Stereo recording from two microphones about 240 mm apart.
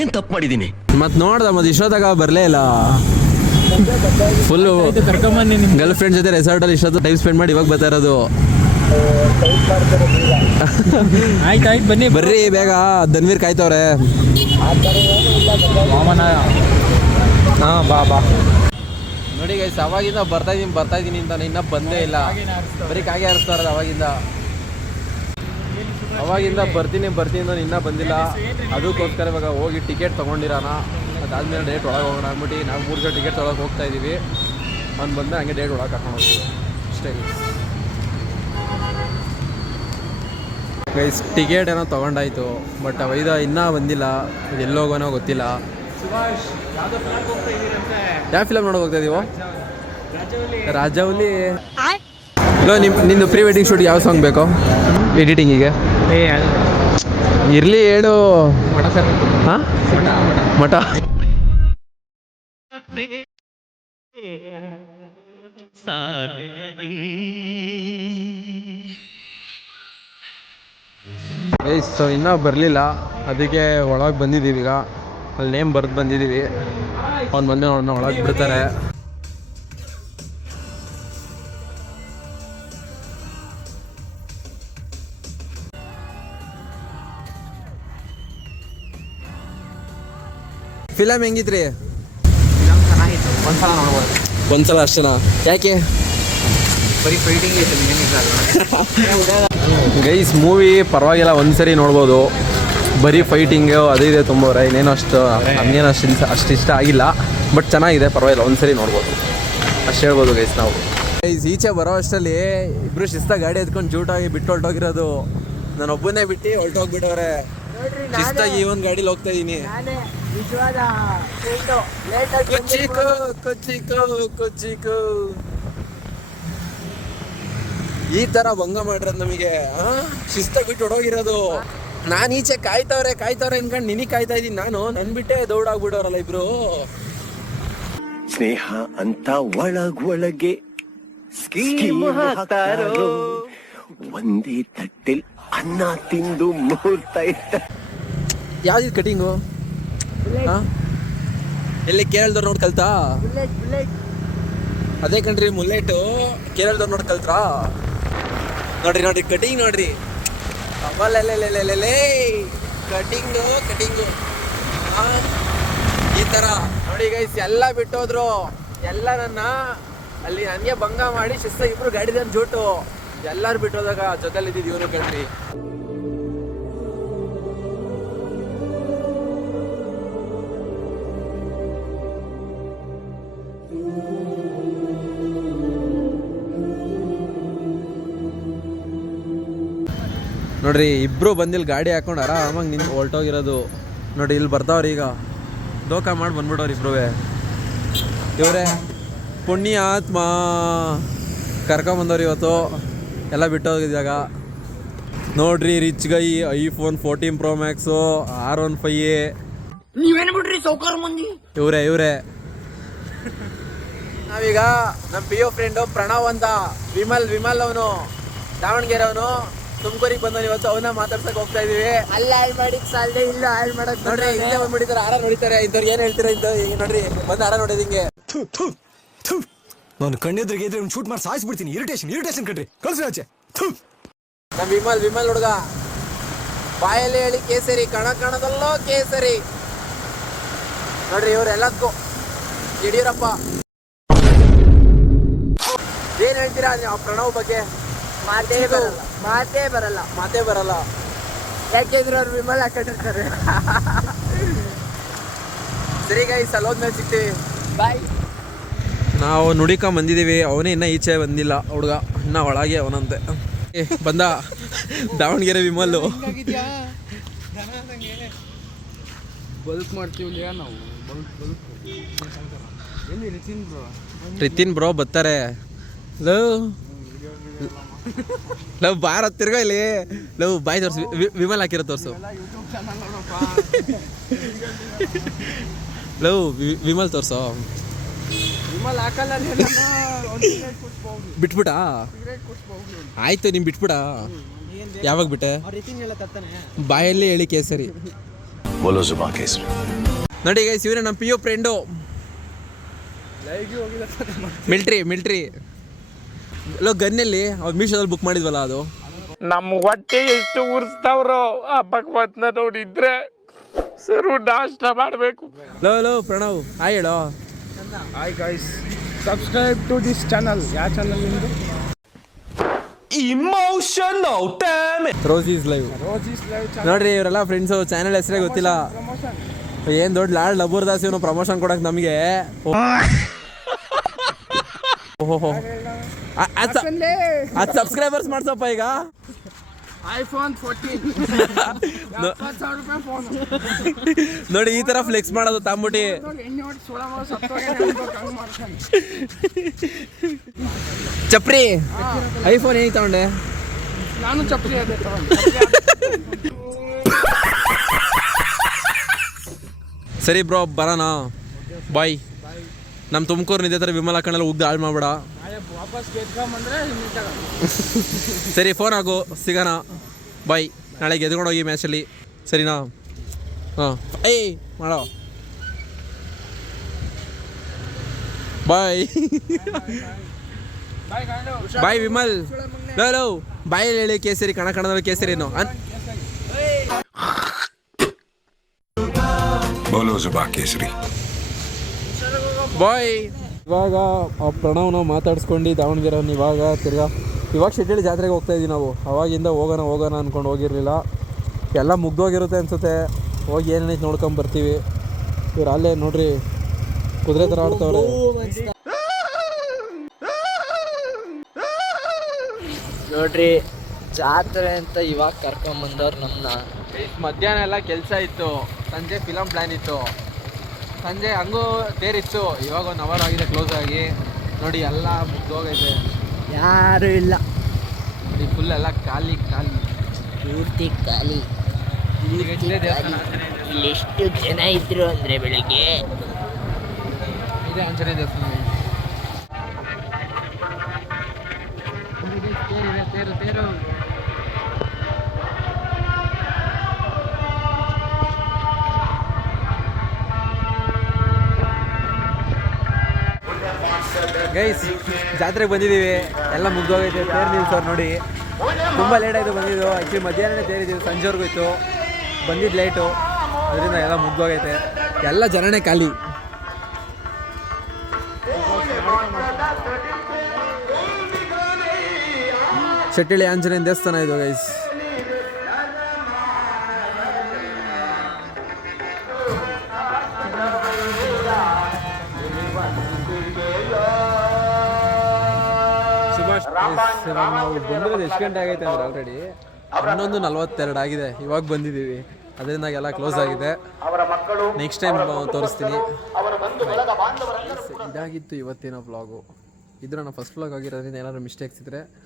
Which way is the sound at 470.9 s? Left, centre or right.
Right.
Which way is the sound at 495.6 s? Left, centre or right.
Centre.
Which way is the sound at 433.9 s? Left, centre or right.
Centre.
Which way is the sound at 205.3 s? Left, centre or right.
Centre.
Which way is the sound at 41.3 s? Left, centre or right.
Centre.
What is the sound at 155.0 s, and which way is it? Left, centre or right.
Speech, left.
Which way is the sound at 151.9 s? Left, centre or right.
Left.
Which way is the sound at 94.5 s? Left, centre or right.
Left.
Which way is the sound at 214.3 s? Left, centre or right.
Centre.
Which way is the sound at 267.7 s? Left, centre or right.
Left.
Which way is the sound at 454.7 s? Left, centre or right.
Left.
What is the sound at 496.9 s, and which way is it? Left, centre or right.
Speech, centre.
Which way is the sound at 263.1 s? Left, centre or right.
Centre.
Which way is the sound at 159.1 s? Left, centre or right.
Left.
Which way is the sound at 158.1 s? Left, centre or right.
Centre.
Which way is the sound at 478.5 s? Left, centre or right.
Right.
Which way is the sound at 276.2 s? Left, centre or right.
Left.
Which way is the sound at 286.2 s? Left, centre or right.
Centre.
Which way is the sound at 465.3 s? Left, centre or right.
Right.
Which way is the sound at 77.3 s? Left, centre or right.
Left.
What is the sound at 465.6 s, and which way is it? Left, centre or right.
Speech, right.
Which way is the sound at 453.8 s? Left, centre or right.
Left.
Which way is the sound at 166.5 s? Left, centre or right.
Centre.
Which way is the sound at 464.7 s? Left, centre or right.
Right.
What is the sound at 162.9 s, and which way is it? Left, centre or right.
Speech, centre.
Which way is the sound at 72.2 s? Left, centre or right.
Centre.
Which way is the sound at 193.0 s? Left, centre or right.
Left.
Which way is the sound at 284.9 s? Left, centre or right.
Centre.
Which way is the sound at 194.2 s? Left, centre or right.
Centre.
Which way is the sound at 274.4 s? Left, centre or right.
Centre.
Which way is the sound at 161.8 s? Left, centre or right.
Left.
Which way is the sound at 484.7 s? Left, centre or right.
Centre.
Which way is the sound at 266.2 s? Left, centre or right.
Left.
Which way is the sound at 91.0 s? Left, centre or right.
Centre.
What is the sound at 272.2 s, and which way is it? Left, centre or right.
A man's voice, centre.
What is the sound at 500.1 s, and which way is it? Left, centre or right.
A man's voice, centre.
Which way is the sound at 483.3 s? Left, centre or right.
Centre.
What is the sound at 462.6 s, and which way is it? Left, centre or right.
Speech, centre.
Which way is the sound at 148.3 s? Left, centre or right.
Centre.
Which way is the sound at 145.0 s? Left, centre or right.
Centre.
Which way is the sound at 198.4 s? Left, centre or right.
Centre.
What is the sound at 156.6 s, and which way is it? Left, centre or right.
Speech, centre.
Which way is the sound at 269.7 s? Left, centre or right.
Centre.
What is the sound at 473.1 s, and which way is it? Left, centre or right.
Speech, centre.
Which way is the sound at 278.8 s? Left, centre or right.
Centre.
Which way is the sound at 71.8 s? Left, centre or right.
Centre.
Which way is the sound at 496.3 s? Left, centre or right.
Centre.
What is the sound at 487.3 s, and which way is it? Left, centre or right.
A man's voice, centre.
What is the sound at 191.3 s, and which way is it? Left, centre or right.
Speech, centre.